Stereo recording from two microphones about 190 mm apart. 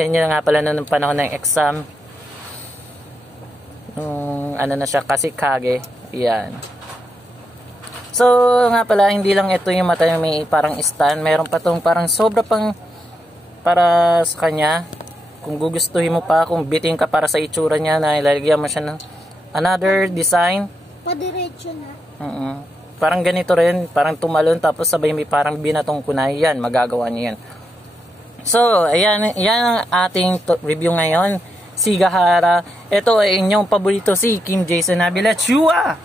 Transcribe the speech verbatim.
Yun nga pala nung panahon ng exam. Nung ano na siya, Kashikage. Yan. So nga pala, hindi lang ito yung mata yung may parang stand. Meron pa tong parang sobra pang para sa kanya. Kung gugustuhin mo pa, kung bitin ka para sa itsura niya, na ilalagyan mo siya ng another design. Padiretso na. Uh-uh. Parang ganito rin, parang tumalon tapos sabay may parang binatong kunay. Yan, magagawa niya yan. So, ayan, yan ang ating review ngayon. Sigahara. Ito ay inyong paborito si Kim Jason Nabila Chua.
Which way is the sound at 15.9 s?
Centre (ahead or behind).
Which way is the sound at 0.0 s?
Centre (ahead or behind).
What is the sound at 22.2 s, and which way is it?
Speech, 5° left (ahead or behind).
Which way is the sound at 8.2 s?
5° left (ahead or behind).